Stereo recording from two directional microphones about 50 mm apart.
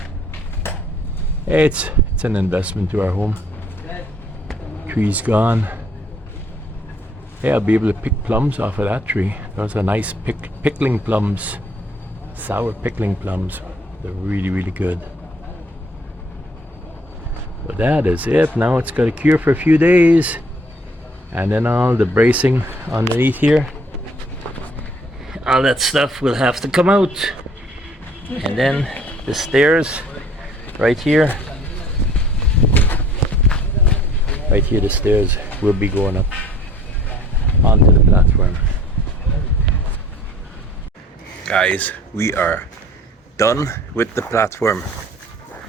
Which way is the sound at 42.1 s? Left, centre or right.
Left.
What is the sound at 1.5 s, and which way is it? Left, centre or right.
Speech, right.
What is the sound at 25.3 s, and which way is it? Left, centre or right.
Speech, centre.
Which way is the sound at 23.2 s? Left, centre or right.
Right.